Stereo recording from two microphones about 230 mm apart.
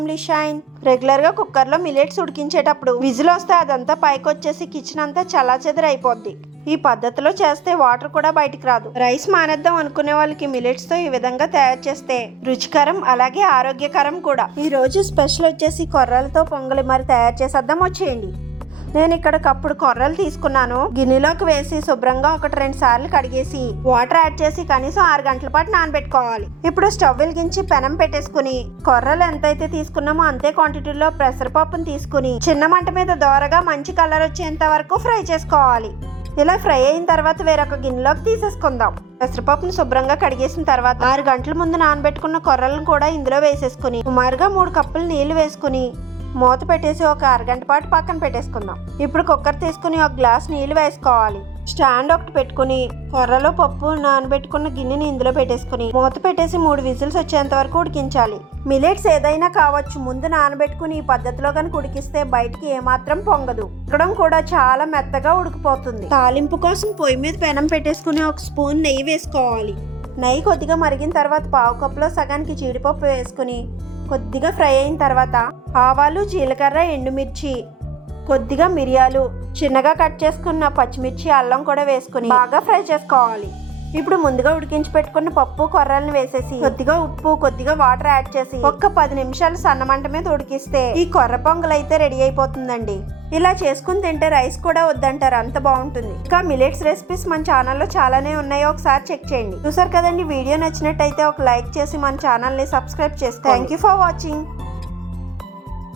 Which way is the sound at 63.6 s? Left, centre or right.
Centre.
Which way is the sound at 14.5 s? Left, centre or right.
Centre.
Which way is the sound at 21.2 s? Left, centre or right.
Centre.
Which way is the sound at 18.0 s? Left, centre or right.
Right.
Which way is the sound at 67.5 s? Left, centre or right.
Centre.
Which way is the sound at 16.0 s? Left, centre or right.
Centre.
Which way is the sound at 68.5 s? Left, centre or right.
Right.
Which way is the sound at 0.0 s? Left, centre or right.
Centre.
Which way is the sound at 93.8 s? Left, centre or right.
Centre.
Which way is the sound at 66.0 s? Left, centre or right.
Right.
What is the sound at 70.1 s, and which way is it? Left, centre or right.
A woman's voice, right.